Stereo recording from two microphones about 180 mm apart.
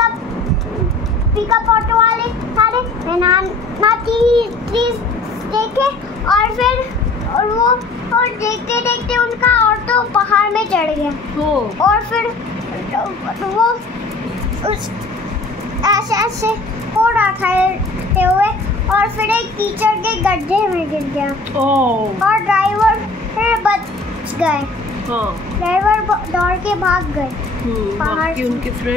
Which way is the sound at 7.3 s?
20° left (ahead or behind).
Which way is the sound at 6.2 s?
Centre (ahead or behind).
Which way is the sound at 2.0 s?
25° right (ahead or behind).